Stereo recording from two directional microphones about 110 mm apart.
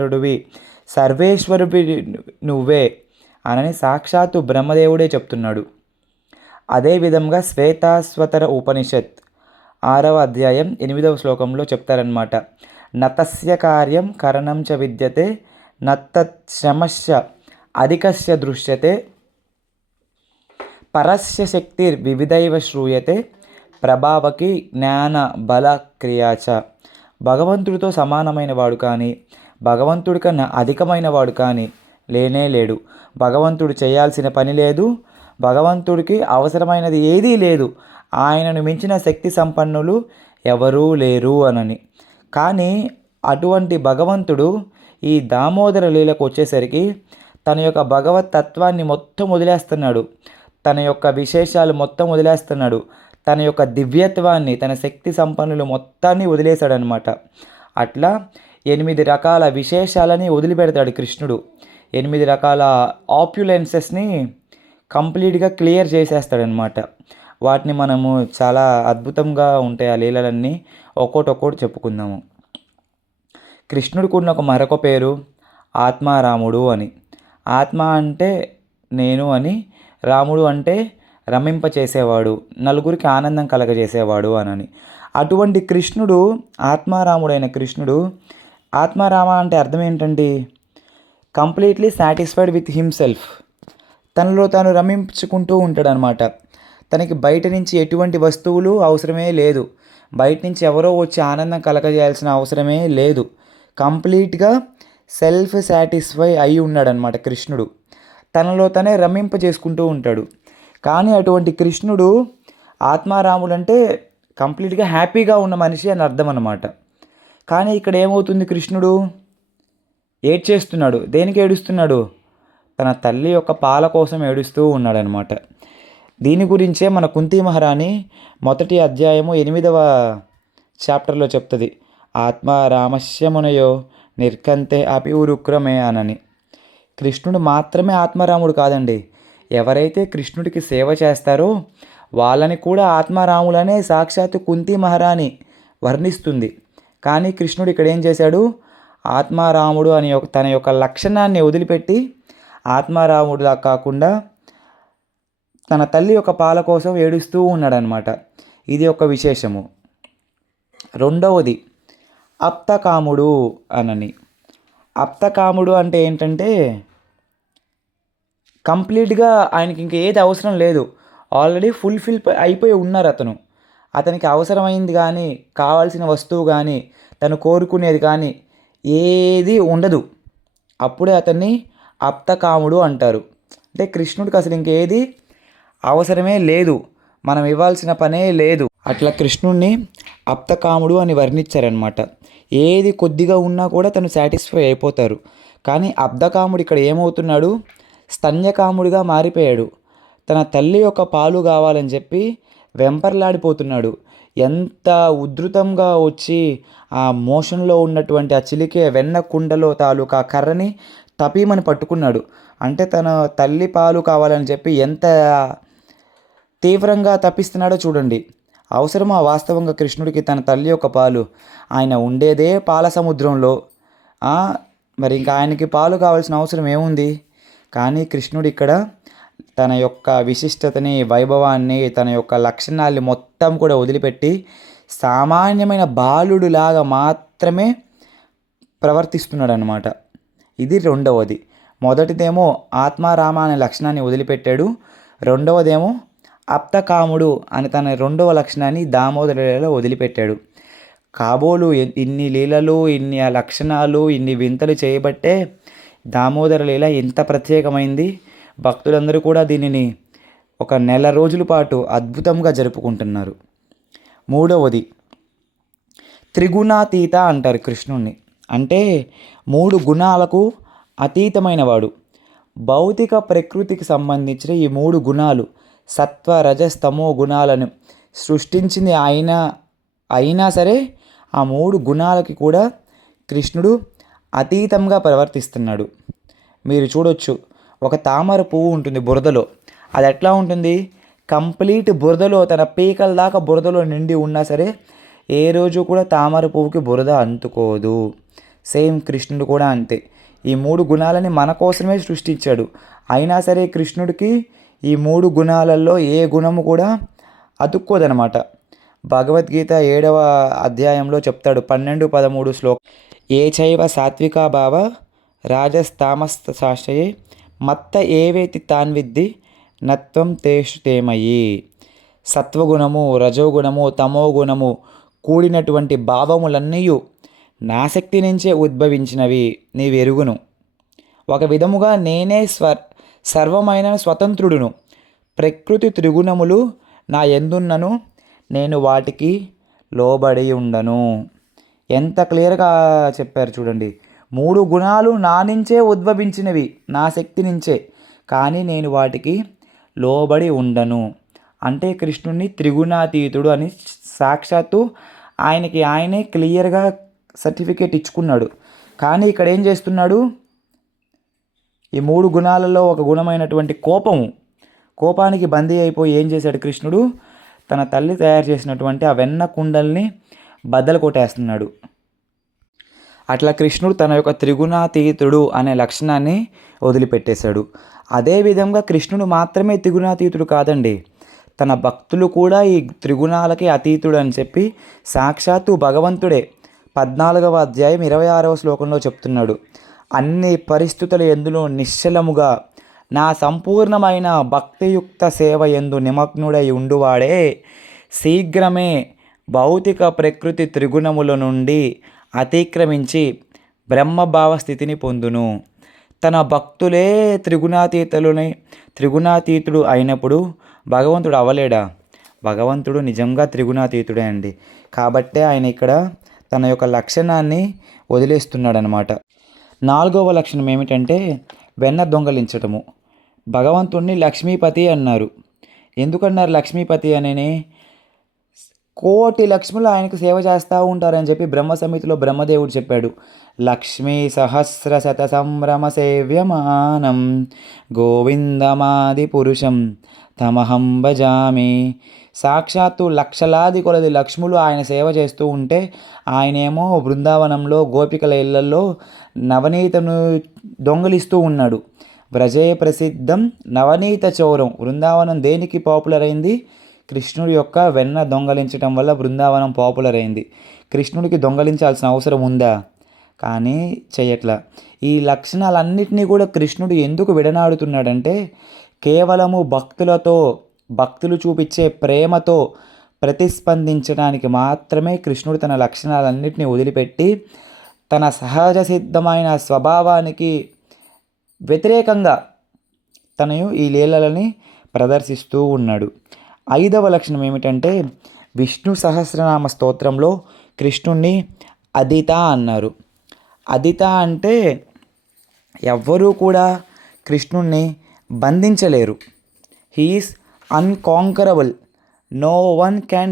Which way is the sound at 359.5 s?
30° right (ahead or behind).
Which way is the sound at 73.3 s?
20° right (ahead or behind).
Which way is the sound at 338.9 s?
35° right (ahead or behind).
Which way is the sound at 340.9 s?
20° right (ahead or behind).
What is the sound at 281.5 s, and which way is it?
Speech, 25° right (ahead or behind).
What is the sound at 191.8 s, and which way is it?
Speech, 70° right (ahead or behind).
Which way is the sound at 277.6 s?
25° right (ahead or behind).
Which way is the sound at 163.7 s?
55° right (ahead or behind).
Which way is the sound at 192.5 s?
50° right (ahead or behind).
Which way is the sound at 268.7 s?
45° right (ahead or behind).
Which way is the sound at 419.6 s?
35° right (ahead or behind).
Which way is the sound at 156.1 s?
25° right (ahead or behind).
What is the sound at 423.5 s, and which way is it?
Speech, 55° right (ahead or behind).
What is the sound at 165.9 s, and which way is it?
Speech, 30° right (ahead or behind).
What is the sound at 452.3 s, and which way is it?
Speech, 35° right (ahead or behind).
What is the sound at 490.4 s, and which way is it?
Speech, 55° right (ahead or behind).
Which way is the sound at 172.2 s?
85° right.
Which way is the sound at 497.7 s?
30° right (ahead or behind).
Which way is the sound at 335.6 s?
60° right (ahead or behind).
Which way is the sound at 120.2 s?
20° right (ahead or behind).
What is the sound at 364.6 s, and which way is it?
Speech, 20° right (ahead or behind).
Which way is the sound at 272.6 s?
25° right (ahead or behind).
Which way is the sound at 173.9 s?
30° right (ahead or behind).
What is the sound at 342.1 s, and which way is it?
Speech, 35° right (ahead or behind).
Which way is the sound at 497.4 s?
10° right (ahead or behind).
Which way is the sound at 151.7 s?
30° right (ahead or behind).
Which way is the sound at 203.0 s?
30° right (ahead or behind).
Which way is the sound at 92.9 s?
55° right (ahead or behind).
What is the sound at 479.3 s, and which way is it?
Speech, 35° right (ahead or behind).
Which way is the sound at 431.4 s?
35° right (ahead or behind).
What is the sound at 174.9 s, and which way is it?
Speech, 25° right (ahead or behind).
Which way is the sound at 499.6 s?
20° right (ahead or behind).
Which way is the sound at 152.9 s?
20° right (ahead or behind).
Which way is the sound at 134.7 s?
45° right (ahead or behind).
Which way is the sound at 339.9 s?
25° right (ahead or behind).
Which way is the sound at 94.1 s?
30° right (ahead or behind).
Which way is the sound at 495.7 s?
25° right (ahead or behind).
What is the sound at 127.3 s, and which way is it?
Speech, 40° right (ahead or behind).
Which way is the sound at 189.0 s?
65° right (ahead or behind).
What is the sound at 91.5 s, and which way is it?
Speech, 20° right (ahead or behind).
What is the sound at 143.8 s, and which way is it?
Speech, 25° right (ahead or behind).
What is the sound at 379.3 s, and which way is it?
Speech, 15° right (ahead or behind).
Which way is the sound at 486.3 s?
45° right (ahead or behind).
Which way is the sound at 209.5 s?
20° right (ahead or behind).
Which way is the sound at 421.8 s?
30° right (ahead or behind).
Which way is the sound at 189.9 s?
65° right (ahead or behind).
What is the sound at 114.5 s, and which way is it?
Speech, 20° right (ahead or behind).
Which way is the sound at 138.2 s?
30° right (ahead or behind).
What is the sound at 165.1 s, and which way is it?
Speech, 20° right (ahead or behind).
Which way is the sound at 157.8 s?
30° right (ahead or behind).